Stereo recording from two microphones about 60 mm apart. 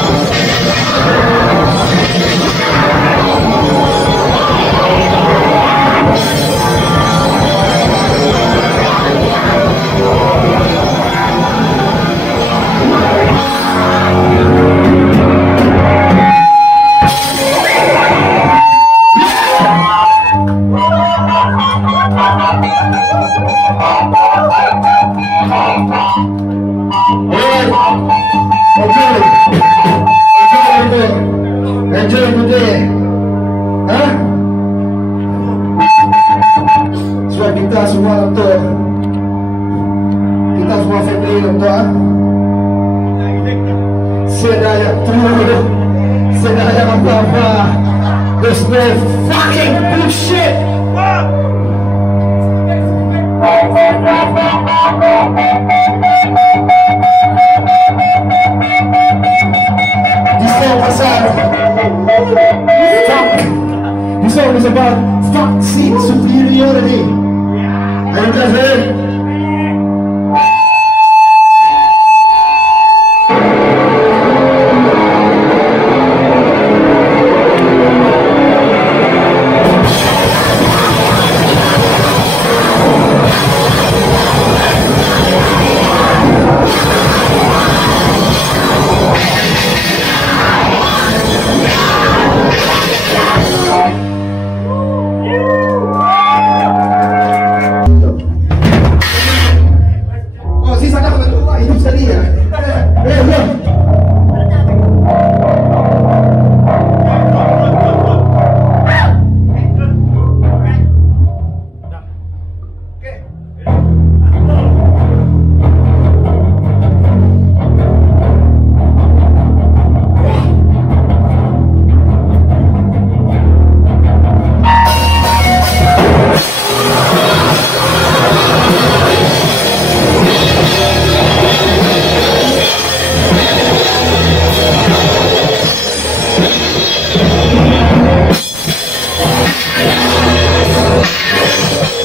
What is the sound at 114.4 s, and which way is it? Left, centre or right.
Music, centre.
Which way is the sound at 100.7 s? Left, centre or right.
Left.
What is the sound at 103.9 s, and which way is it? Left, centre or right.
Music, centre.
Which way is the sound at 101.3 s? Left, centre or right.
Left.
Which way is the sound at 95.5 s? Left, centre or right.
Centre.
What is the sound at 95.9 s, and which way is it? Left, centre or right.
Music, right.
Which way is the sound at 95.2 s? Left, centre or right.
Left.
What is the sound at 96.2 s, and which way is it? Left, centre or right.
Music, centre.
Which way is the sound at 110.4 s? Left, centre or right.
Centre.